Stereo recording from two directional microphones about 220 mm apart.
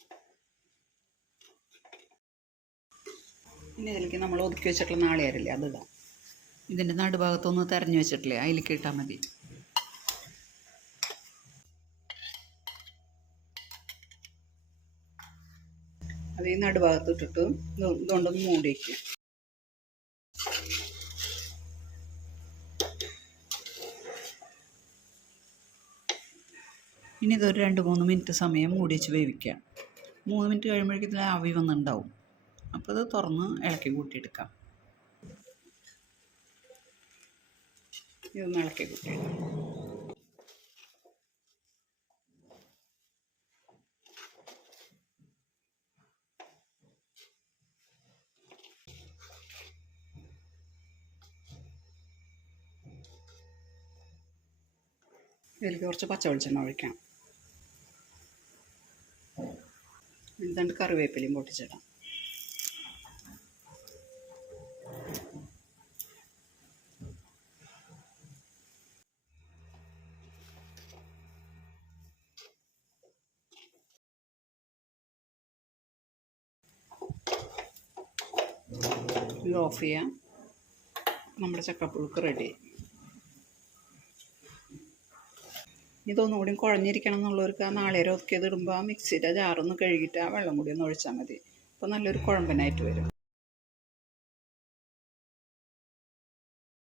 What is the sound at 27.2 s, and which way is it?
Speech, 35° right (ahead or behind).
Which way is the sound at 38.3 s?
35° right (ahead or behind).